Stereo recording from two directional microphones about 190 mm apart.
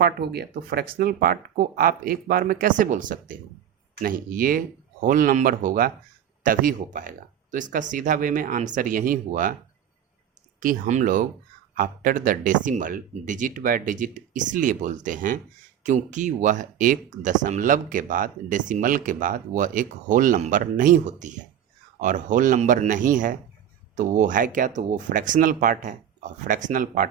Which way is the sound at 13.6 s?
45° right (ahead or behind).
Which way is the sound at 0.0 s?
55° right (ahead or behind).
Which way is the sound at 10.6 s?
40° right (ahead or behind).